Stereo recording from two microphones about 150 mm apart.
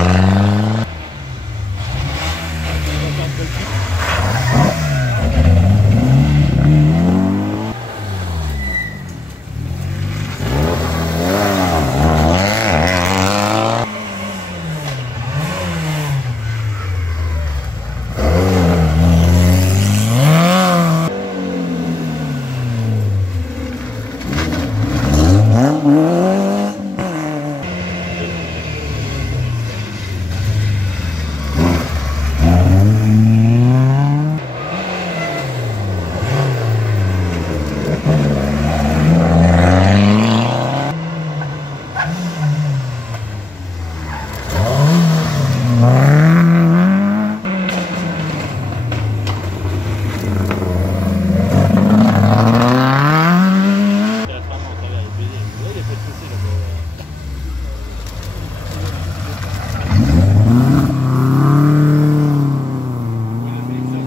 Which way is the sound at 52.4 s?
10° left (ahead or behind).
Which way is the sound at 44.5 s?
15° left (ahead or behind).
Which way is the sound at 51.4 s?
10° left (ahead or behind).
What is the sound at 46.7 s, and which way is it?
Vehicle, 20° right (ahead or behind).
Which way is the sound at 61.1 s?
5° right (ahead or behind).